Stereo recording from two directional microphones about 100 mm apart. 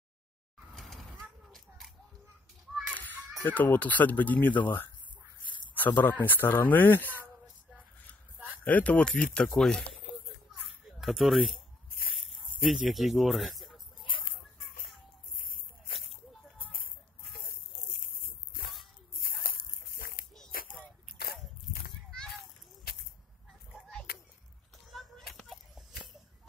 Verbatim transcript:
Это вот усадьба Демидова с обратной стороны. Это вот вид такой, который... Видите, какие горы.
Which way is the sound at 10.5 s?
Centre (ahead or behind).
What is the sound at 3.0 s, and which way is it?
Speech, 20° left (ahead or behind).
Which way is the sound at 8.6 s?
15° left (ahead or behind).